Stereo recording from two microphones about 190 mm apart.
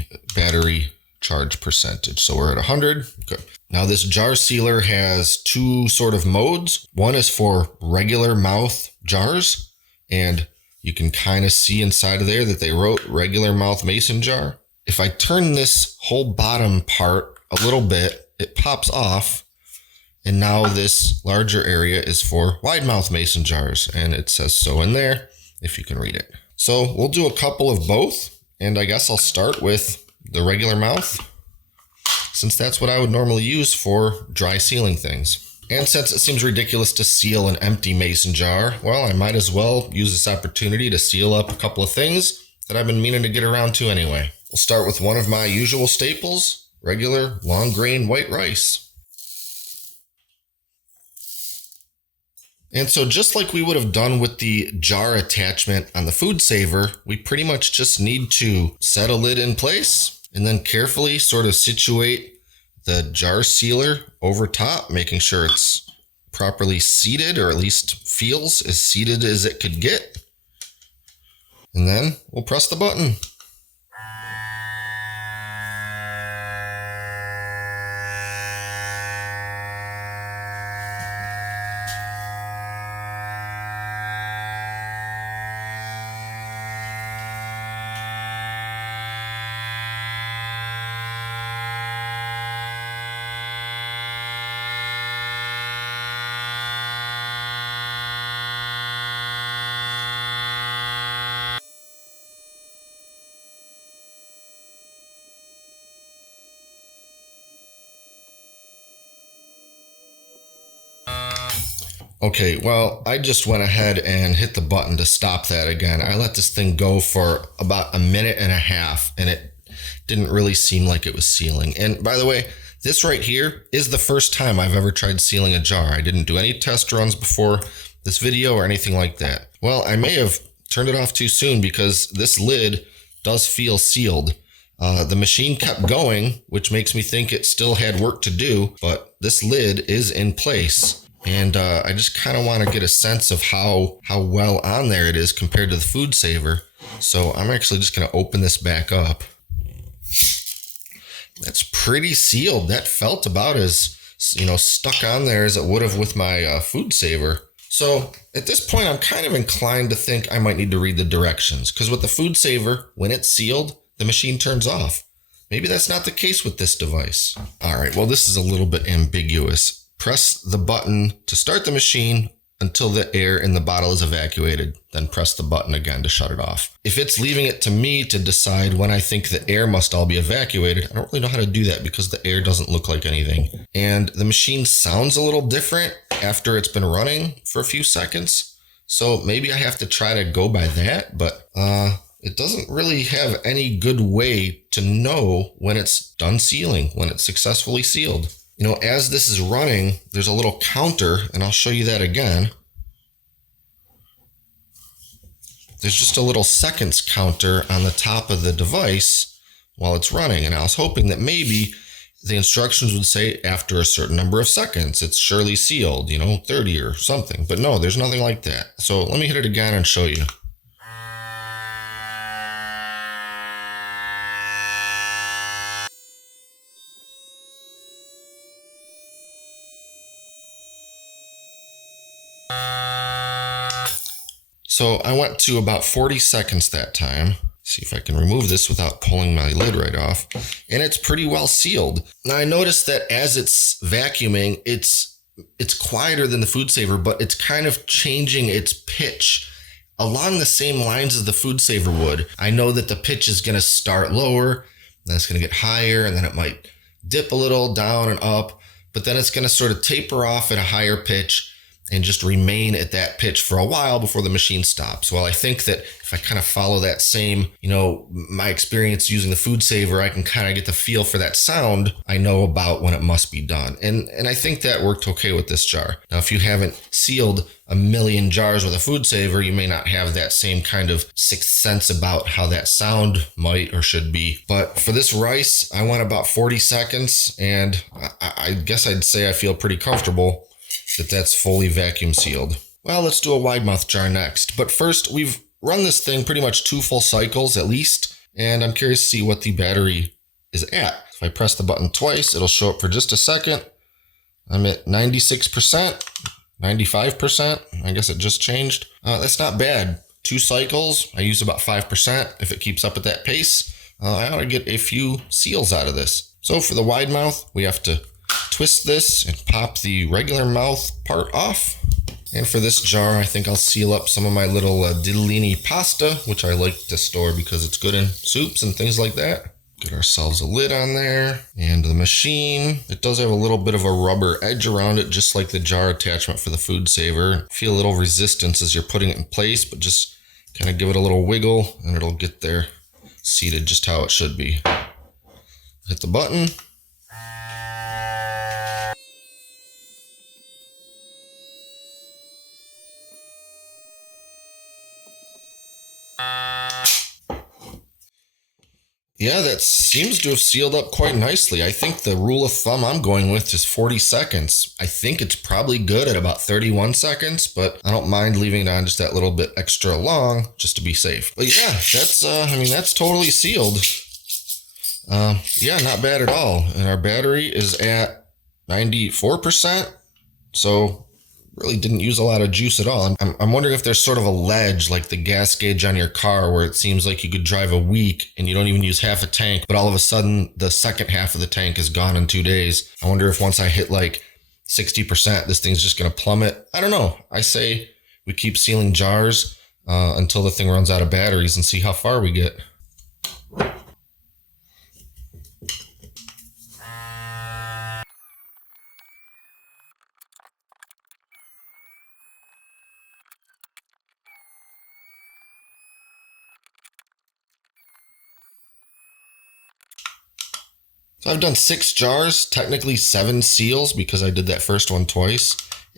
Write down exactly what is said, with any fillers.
battery charge percentage. So we're at one hundred. Okay. Now this jar sealer has two sort of modes. One is for regular mouth jars, and you can kind of see inside of there that they wrote regular mouth mason jar. If I turn this whole bottom part a little bit, it pops off, and now this larger area is for wide mouth mason jars, and it says so in there if you can read it. So we'll do a couple of both, and I guess I'll start with the regular mouth, since that's what I would normally use for dry sealing things. And since it seems ridiculous to seal an empty mason jar, well, I might as well use this opportunity to seal up a couple of things that I've been meaning to get around to anyway. We'll start with one of my usual staples, regular long grain white rice. And so just like we would have done with the jar attachment on the Food Saver, we pretty much just need to set a lid in place and then carefully sort of situate the jar sealer over top, making sure it's properly seated, or at least feels as seated as it could get. And then we'll press the button. Okay, well, I just went ahead and hit the button to stop that again. I let this thing go for about a minute and a half, and it didn't really seem like it was sealing. And by the way, this right here is the first time I've ever tried sealing a jar. I didn't do any test runs before this video or anything like that. Well, I may have turned it off too soon, because this lid does feel sealed. Uh, the machine kept going, which makes me think it still had work to do, but this lid is in place. And uh, I just kind of want to get a sense of how, how well on there it is compared to the Food Saver. So I'm actually just going to open this back up. That's pretty sealed. That felt about as, you know, stuck on there as it would have with my uh, Food Saver. So at this point, I'm kind of inclined to think I might need to read the directions, because with the Food Saver, when it's sealed, the machine turns off. Maybe that's not the case with this device. All right, well, this is a little bit ambiguous. Press the button to start the machine until the air in the bottle is evacuated. Then press the button again to shut it off. If it's leaving it to me to decide when I think the air must all be evacuated, I don't really know how to do that, because the air doesn't look like anything. And the machine sounds a little different after it's been running for a few seconds. So maybe I have to try to go by that, but uh, it doesn't really have any good way to know when it's done sealing, when it's successfully sealed. You know, as this is running, there's a little counter, and I'll show you that again. There's just a little seconds counter on the top of the device while it's running. And I was hoping that maybe the instructions would say after a certain number of seconds, it's surely sealed, you know, thirty or something. But no, there's nothing like that. So let me hit it again and show you. So I went to about forty seconds that time. See if I can remove this without pulling my lid right off. And it's pretty well sealed. Now I noticed that as it's vacuuming, it's it's quieter than the Food Saver, but it's kind of changing its pitch along the same lines as the Food Saver would. I know that the pitch is going to start lower, then it's going to get higher, and then it might dip a little down and up, but then it's going to sort of taper off at a higher pitch and just remain at that pitch for a while before the machine stops. Well, I think that if I kind of follow that same, you know, my experience using the Food Saver, I can kind of get the feel for that sound I know about when it must be done. And and I think that worked okay with this jar. Now, if you haven't sealed a million jars with a Food Saver, you may not have that same kind of sixth sense about how that sound might or should be. But for this rice, I went about forty seconds, and I, I guess I'd say I feel pretty comfortable that that's fully vacuum sealed. Well, let's do a wide mouth jar next. But first, we've run this thing pretty much two full cycles at least, and I'm curious to see what the battery is at. If I press the button twice, it'll show up for just a second. I'm at ninety-six percent, ninety-five percent. I guess it just changed. Uh, that's not bad. Two cycles, I use about five percent. If it keeps up at that pace, uh, I ought to get a few seals out of this. So for the wide mouth, we have to twist this and pop the regular mouth part off. And for this jar, I think I'll seal up some of my little uh, ditalini pasta, which I like to store because it's good in soups and things like that. Get ourselves a lid on there. And the machine, it does have a little bit of a rubber edge around it, just like the jar attachment for the Food Saver. Feel a little resistance as you're putting it in place, but just kind of give it a little wiggle and it'll get there seated just how it should be. Hit the button. Yeah, that seems to have sealed up quite nicely. I think the rule of thumb I'm going with is forty seconds. I think it's probably good at about thirty-one seconds, but I don't mind leaving it on just that little bit extra long just to be safe. But yeah, that's, uh, I mean, that's totally sealed. Uh, yeah, not bad at all. And our battery is at ninety-four percent. So really didn't use a lot of juice at all. I'm, I'm wondering if there's sort of a ledge like the gas gauge on your car where it seems like you could drive a week and you don't even use half a tank, but all of a sudden the second half of the tank is gone in two days. I wonder if once I hit like sixty percent, this thing's just going to plummet. I don't know. I say we keep sealing jars uh, until the thing runs out of batteries and see how far we get. So I've done six jars, technically seven seals because I did that first one twice.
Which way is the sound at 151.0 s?
45° left (ahead or behind).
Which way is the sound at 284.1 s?
40° left (ahead or behind).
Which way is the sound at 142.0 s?
50° left (ahead or behind).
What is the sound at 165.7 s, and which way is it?
Speech, 40° left (ahead or behind).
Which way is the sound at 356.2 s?
5° left (ahead or behind).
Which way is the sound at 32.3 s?
40° left (ahead or behind).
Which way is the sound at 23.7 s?
40° left (ahead or behind).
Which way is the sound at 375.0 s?
35° left (ahead or behind).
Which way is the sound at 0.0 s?
30° left (ahead or behind).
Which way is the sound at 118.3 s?
40° left (ahead or behind).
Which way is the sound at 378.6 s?
30° left (ahead or behind).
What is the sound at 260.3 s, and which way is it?
Speech, 40° left (ahead or behind).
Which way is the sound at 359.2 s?
35° left (ahead or behind).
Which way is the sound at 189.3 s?
45° left (ahead or behind).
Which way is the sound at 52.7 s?
40° left (ahead or behind).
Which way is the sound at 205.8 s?
45° left (ahead or behind).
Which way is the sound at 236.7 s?
40° left (ahead or behind).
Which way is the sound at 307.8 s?
35° left (ahead or behind).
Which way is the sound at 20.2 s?
35° left (ahead or behind).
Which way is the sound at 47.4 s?
45° left (ahead or behind).